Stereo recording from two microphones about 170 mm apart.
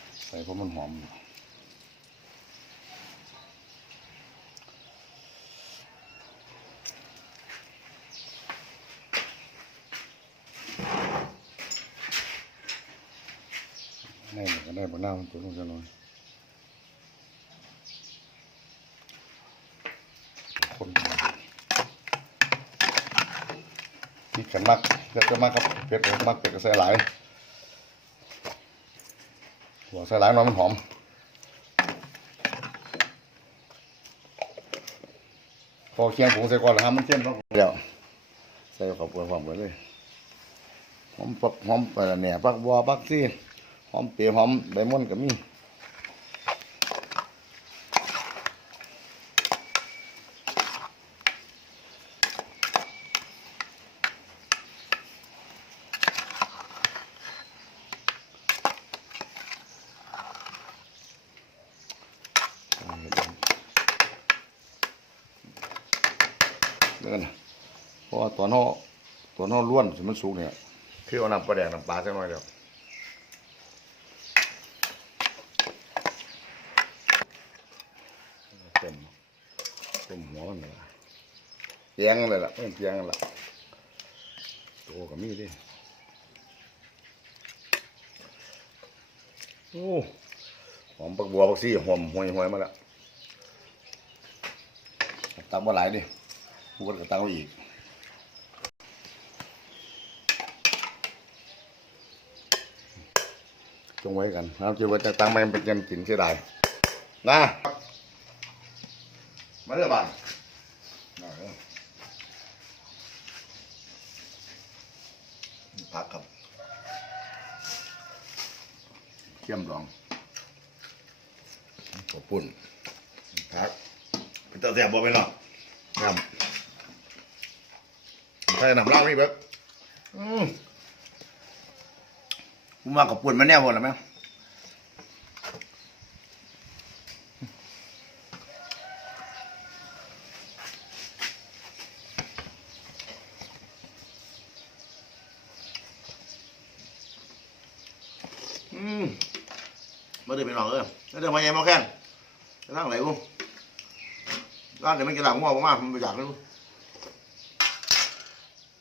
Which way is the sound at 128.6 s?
90° right.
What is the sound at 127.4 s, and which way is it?
Dog, 90° right.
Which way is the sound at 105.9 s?
20° right (ahead or behind).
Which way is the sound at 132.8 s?
15° right (ahead or behind).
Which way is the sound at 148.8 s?
Centre (ahead or behind).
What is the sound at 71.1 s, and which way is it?
Speech, 10° right (ahead or behind).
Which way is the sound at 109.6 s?
5° left (ahead or behind).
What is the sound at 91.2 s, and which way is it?
Speech, 10° right (ahead or behind).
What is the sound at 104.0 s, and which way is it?
Speech, 30° right (ahead or behind).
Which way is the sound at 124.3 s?
70° right (ahead or behind).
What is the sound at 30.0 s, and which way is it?
Speech, 35° right (ahead or behind).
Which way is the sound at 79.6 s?
35° left (ahead or behind).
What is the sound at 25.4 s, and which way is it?
Speech, 40° right (ahead or behind).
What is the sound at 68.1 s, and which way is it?
Speech, 30° right (ahead or behind).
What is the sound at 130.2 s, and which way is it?
Speech, 25° right (ahead or behind).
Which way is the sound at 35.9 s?
35° right (ahead or behind).